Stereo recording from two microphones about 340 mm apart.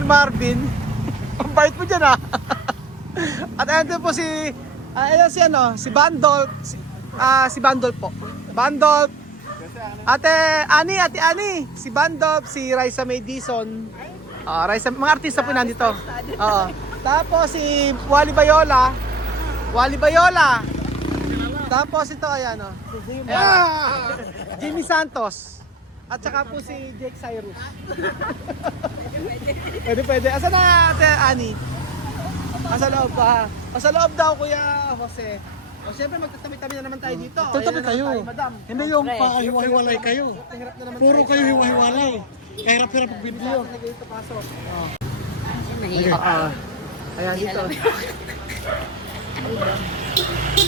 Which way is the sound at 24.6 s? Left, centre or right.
Centre.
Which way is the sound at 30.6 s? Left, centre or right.
Right.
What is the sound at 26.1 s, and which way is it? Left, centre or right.
Speech, right.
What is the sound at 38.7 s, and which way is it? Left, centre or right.
Speech, centre.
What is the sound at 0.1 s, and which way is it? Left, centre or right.
Speech, centre.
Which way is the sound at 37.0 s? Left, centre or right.
Centre.